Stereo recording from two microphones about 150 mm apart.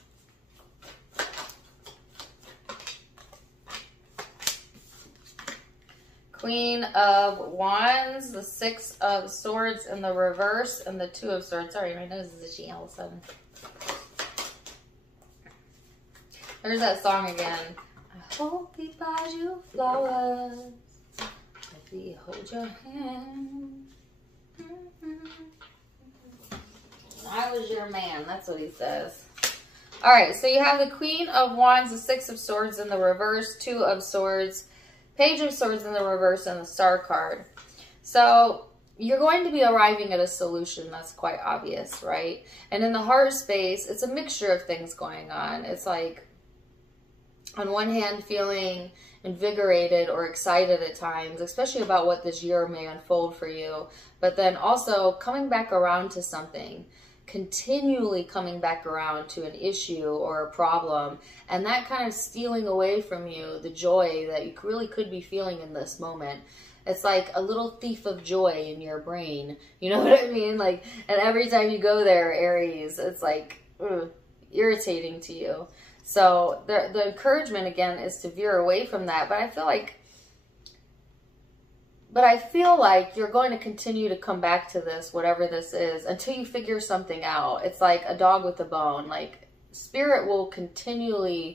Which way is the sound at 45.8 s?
5° right (ahead or behind).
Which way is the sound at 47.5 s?
5° right (ahead or behind).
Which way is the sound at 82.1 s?
5° right (ahead or behind).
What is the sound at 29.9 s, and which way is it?
A woman's voice, 5° right (ahead or behind).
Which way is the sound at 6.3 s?
5° right (ahead or behind).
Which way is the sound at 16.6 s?
5° right (ahead or behind).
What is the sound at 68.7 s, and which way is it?
A woman's voice, 5° right (ahead or behind).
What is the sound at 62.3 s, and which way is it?
A woman's voice, 5° right (ahead or behind).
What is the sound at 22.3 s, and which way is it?
A woman's voice, 5° right (ahead or behind).